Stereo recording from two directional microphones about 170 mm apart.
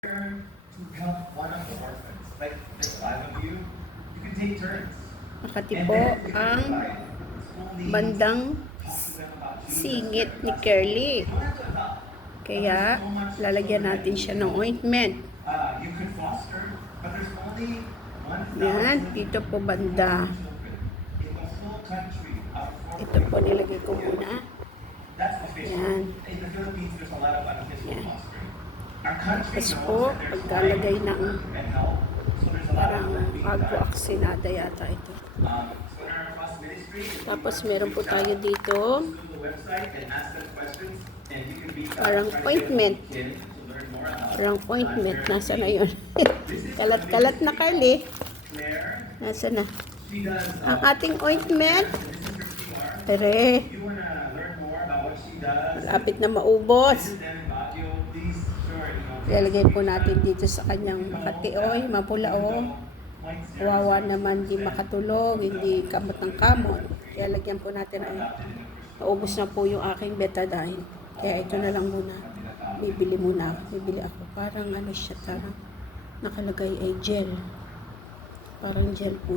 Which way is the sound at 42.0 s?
20° left (ahead or behind).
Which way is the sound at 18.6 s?
15° left (ahead or behind).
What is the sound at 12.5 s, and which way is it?
A woman's voice, 10° left (ahead or behind).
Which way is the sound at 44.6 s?
20° left (ahead or behind).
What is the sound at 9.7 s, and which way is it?
A woman's voice, 10° left (ahead or behind).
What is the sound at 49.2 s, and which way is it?
A woman's voice, 20° left (ahead or behind).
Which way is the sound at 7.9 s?
15° left (ahead or behind).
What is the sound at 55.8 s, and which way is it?
A woman's voice, 20° left (ahead or behind).